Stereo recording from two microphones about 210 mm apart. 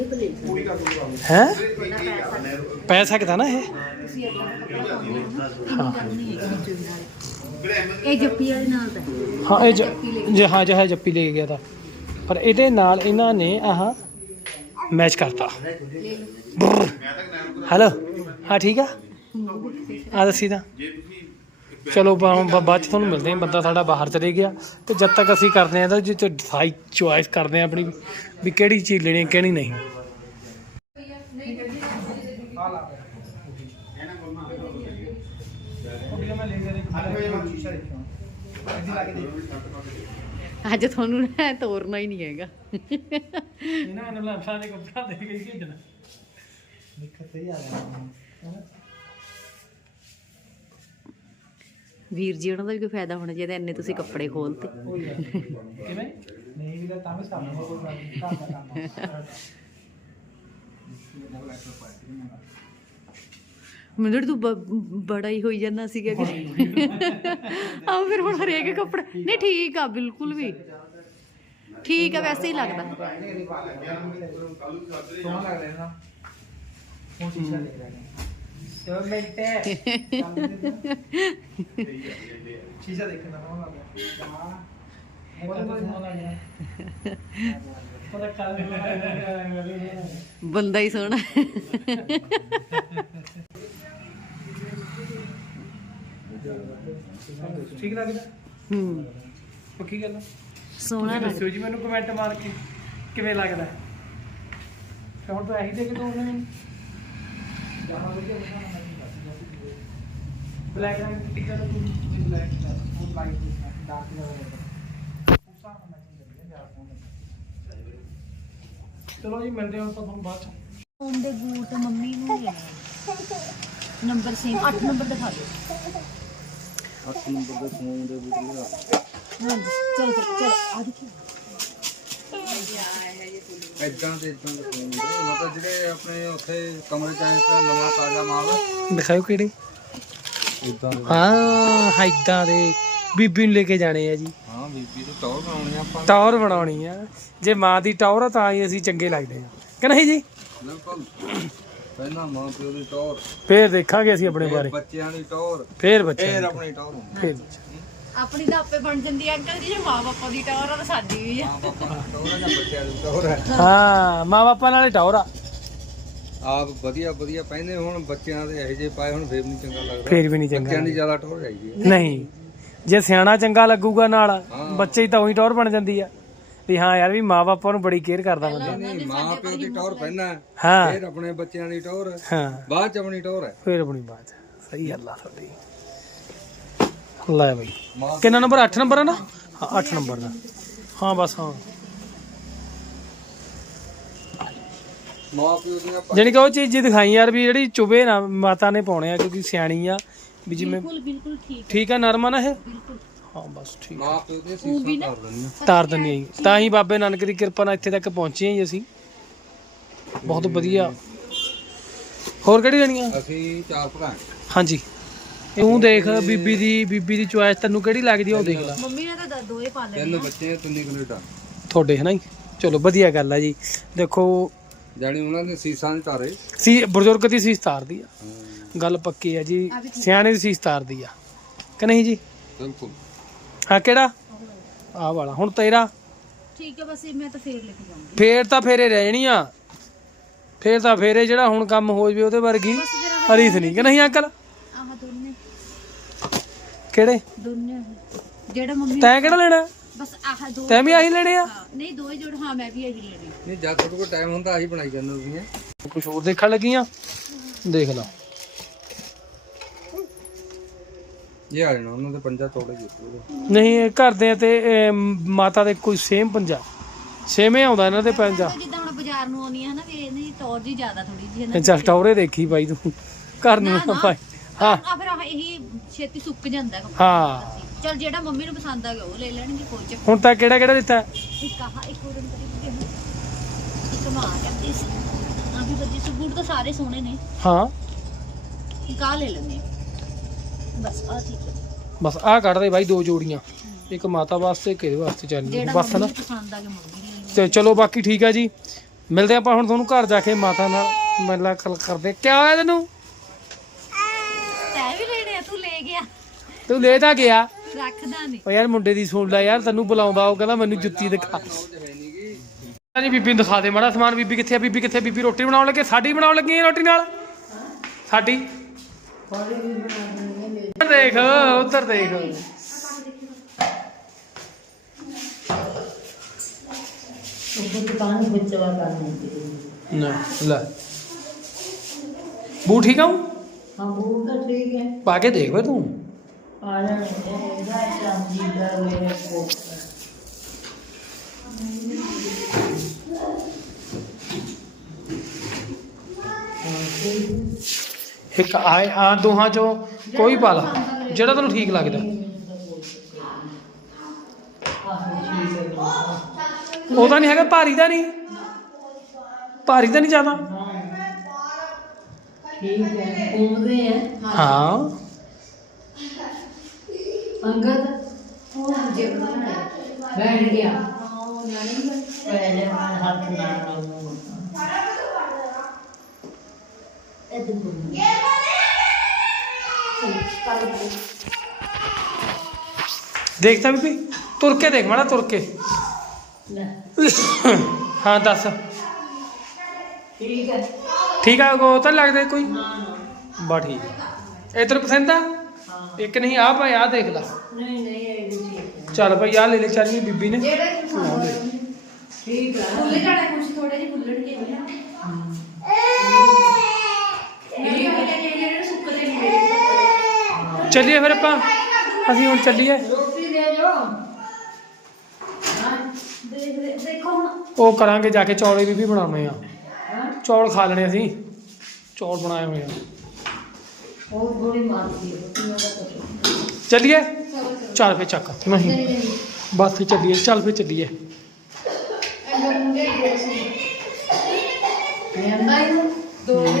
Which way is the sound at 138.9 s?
5° left (ahead or behind).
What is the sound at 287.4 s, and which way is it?
Speech, 5° left (ahead or behind).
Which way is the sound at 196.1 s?
5° left (ahead or behind).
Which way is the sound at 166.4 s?
10° left (ahead or behind).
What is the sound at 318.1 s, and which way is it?
A man's voice, 5° left (ahead or behind).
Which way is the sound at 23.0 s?
10° left (ahead or behind).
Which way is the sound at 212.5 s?
5° left (ahead or behind).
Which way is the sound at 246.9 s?
10° left (ahead or behind).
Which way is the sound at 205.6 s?
Centre (ahead or behind).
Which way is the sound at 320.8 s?
5° left (ahead or behind).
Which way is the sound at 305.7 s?
Centre (ahead or behind).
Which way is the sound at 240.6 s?
5° left (ahead or behind).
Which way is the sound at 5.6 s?
10° left (ahead or behind).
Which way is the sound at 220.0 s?
35° right (ahead or behind).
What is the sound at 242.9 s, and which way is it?
Baby cry, 30° left (ahead or behind).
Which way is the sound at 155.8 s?
5° left (ahead or behind).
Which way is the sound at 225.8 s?
15° right (ahead or behind).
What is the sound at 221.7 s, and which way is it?
Speech, centre (ahead or behind).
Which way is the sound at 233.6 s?
10° left (ahead or behind).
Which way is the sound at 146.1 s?
5° left (ahead or behind).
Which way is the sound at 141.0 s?
5° left (ahead or behind).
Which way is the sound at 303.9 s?
5° left (ahead or behind).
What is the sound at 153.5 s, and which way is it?
Speech, 15° left (ahead or behind).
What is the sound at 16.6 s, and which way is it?
Speech, 10° left (ahead or behind).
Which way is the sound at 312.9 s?
5° left (ahead or behind).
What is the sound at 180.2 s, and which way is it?
A man's voice, 10° left (ahead or behind).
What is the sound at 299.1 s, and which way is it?
Speech, 5° left (ahead or behind).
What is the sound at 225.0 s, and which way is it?
Speech, 35° right (ahead or behind).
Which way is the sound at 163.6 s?
15° left (ahead or behind).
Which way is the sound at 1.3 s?
15° left (ahead or behind).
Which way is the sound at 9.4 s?
20° left (ahead or behind).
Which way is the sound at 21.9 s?
5° left (ahead or behind).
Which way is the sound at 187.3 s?
15° left (ahead or behind).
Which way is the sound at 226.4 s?
10° left (ahead or behind).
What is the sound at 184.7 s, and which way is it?
Speech, 15° left (ahead or behind).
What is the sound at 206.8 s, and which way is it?
Speech, centre (ahead or behind).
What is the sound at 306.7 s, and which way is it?
A man's voice, 5° left (ahead or behind).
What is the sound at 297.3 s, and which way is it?
Speech, 5° left (ahead or behind).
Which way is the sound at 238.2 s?
5° left (ahead or behind).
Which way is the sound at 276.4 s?
5° left (ahead or behind).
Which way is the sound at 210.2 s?
Centre (ahead or behind).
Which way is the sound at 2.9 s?
Centre (ahead or behind).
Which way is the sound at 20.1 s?
5° left (ahead or behind).